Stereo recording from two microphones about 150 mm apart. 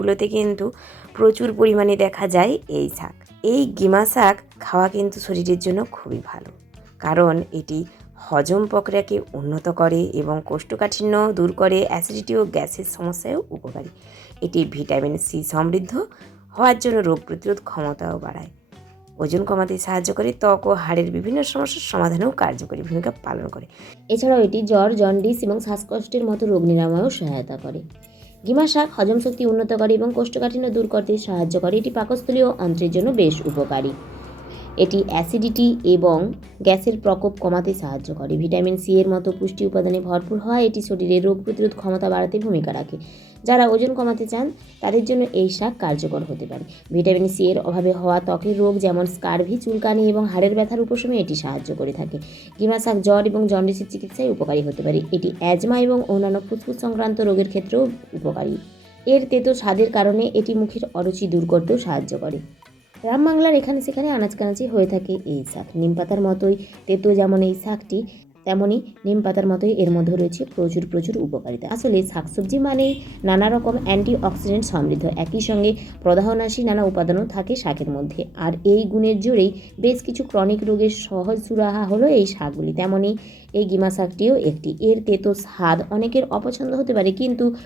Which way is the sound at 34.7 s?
25° right (ahead or behind).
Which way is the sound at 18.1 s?
35° right (ahead or behind).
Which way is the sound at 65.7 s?
20° right (ahead or behind).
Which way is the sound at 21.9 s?
25° right (ahead or behind).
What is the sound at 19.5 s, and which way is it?
Speech, 25° right (ahead or behind).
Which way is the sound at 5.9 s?
35° right (ahead or behind).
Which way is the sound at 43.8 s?
20° right (ahead or behind).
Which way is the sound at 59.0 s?
20° right (ahead or behind).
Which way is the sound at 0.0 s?
10° right (ahead or behind).